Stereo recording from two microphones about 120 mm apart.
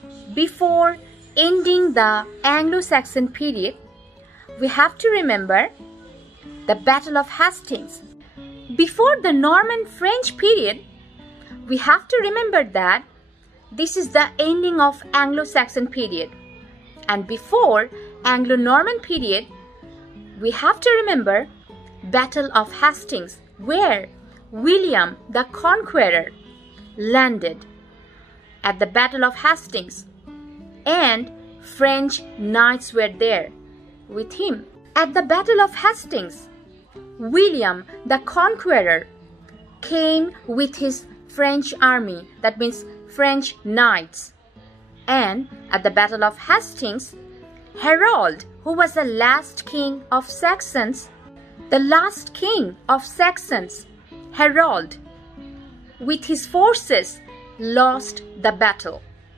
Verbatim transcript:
Before ending the Anglo-Saxon period, we have to remember the Battle of Hastings. Before the Norman-French period, we have to remember that this is the ending of Anglo-Saxon period. And before Anglo-Norman period, we have to remember Battle of Hastings, where William the Conqueror landed at the Battle of Hastings, and French knights were there with him. At the Battle of Hastings, William the Conqueror came with his French army, that means French knights. And at the Battle of Hastings, Harold, who was the last king of Saxons, the last king of Saxons, Harold, with his forces lost the battle.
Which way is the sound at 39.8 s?
20° left (ahead or behind).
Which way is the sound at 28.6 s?
15° left (ahead or behind).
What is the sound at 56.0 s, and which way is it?
Speech, 20° left (ahead or behind).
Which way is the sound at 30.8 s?
20° left (ahead or behind).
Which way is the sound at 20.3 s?
20° left (ahead or behind).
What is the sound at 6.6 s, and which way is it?
A woman's voice, 25° left (ahead or behind).